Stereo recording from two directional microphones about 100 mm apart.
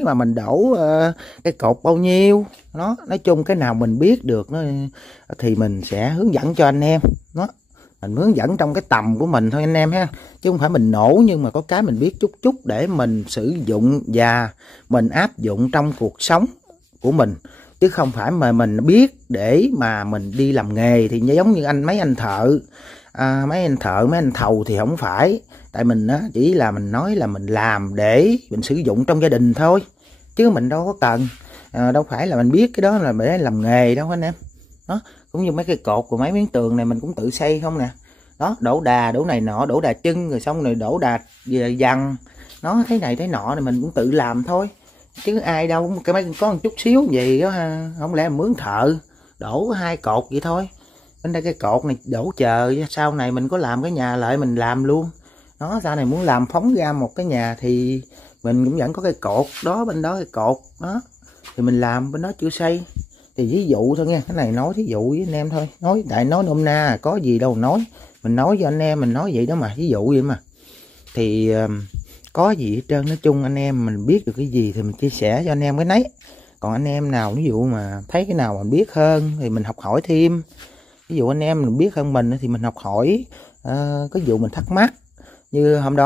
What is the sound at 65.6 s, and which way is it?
Speech, 45° left (ahead or behind).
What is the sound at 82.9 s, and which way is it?
Speech, 15° left (ahead or behind).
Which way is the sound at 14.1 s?
15° left (ahead or behind).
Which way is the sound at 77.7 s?
10° right (ahead or behind).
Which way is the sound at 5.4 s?
25° left (ahead or behind).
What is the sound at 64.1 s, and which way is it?
Speech, 30° left (ahead or behind).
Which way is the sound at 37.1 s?
25° left (ahead or behind).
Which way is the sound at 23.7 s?
20° left (ahead or behind).